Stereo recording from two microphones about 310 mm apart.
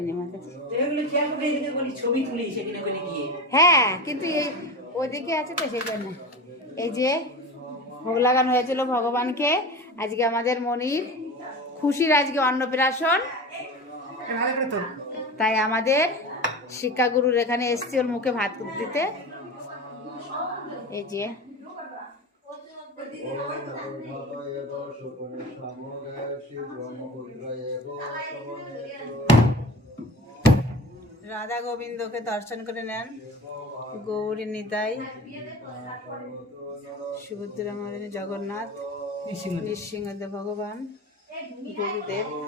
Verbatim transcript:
হ্যাঁ, কিন্তু এই ওদিকে আছে তো সেই জন্য। এই যে ভোগ লাগানো হয়েছিল ভগবানকে। আজকে আমাদের মনির খুশির আজকে অন্নপ্রাশন, তাই আমাদের শিক্ষাগুরুর এখানে এসছি ওর মুখে ভাত দিতে। এই যে রাধা গোবিন্দকে দর্শন করে নেন। গৌরী নিতাই, সুভদ্রা মহারানী, জগন্নাথ, নৃসিংহদেব ভগবান, গুরুদেব।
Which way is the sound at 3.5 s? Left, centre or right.
Centre.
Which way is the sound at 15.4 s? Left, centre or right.
Centre.